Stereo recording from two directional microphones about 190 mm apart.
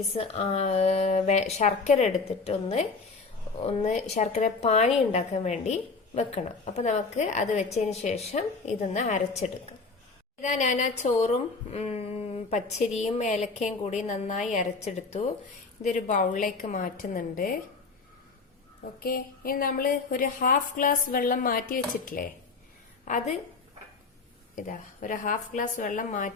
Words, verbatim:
ശർക്കര എടുത്തിട്ട് ഒന്ന് ഒന്ന് ശർക്കര പാനി ഉണ്ടാക്കാൻ വേണ്ടി വെക്കണം. അപ്പൊ നമുക്ക് അത് വെച്ചതിന് ശേഷം ഇതൊന്ന് അരച്ചെടുക്കാം. ഇതാ ഞാൻ ആ ചോറും പച്ചരിയും ഏലക്കയും കൂടി നന്നായി അരച്ചെടുത്തു. ഇതൊരു ബൗളിലേക്ക് മാറ്റുന്നുണ്ട്. ഓക്കെ, ഇനി നമ്മൾ ഒരു ഹാഫ് ഗ്ലാസ് വെള്ളം മാറ്റി വെച്ചിട്ടില്ലേ, അത് ഇതാ ഒരു ഹാഫ് ഗ്ലാസ് വെള്ളം മാറ്റി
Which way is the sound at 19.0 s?
50° left (ahead or behind).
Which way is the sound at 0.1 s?
30° left (ahead or behind).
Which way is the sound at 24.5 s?
45° left (ahead or behind).